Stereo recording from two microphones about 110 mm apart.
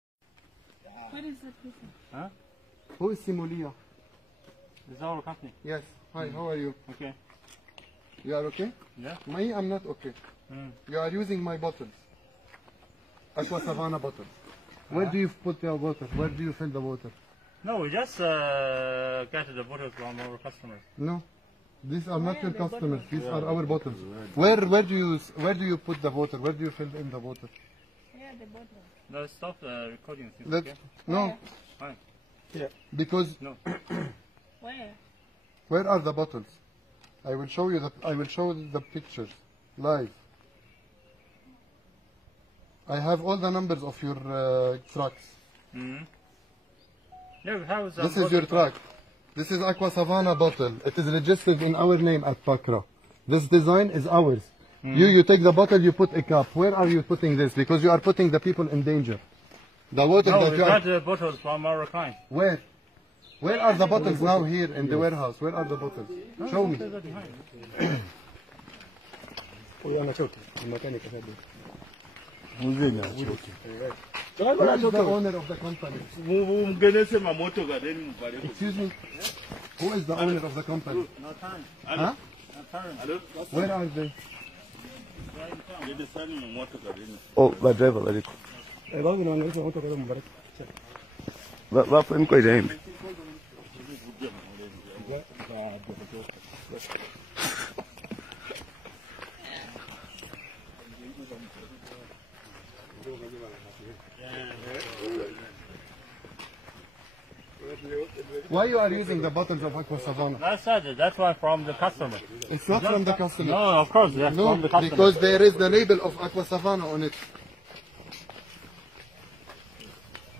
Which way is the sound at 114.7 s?
Centre (ahead or behind).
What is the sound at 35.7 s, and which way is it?
Speech, 25° right (ahead or behind).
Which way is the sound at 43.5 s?
30° right (ahead or behind).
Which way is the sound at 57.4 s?
15° left (ahead or behind).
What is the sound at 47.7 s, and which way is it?
A man's voice, 15° right (ahead or behind).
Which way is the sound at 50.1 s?
30° right (ahead or behind).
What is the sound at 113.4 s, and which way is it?
Speech, 55° right (ahead or behind).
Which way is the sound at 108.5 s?
50° right (ahead or behind).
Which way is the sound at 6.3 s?
5° left (ahead or behind).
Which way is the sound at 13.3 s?
15° right (ahead or behind).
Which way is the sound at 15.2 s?
Centre (ahead or behind).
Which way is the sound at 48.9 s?
20° right (ahead or behind).